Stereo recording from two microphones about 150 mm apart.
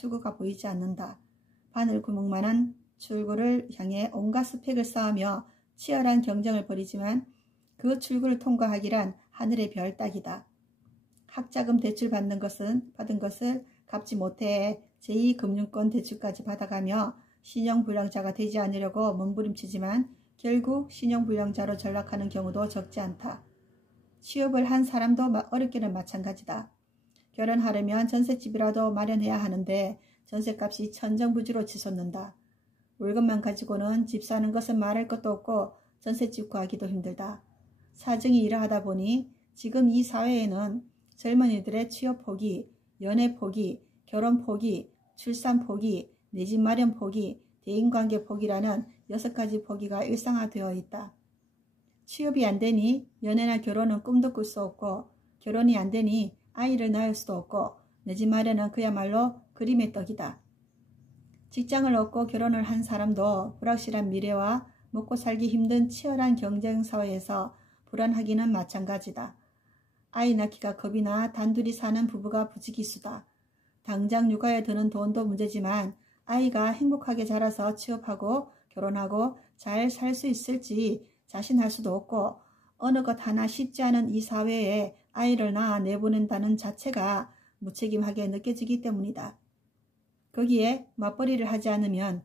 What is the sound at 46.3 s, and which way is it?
A woman's voice, 45° right (ahead or behind).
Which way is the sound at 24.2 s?
45° right (ahead or behind).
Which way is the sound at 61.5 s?
45° right (ahead or behind).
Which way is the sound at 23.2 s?
40° right (ahead or behind).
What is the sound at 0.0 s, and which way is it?
Speech, 45° right (ahead or behind).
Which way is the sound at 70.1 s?
40° right (ahead or behind).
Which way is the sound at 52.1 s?
45° right (ahead or behind).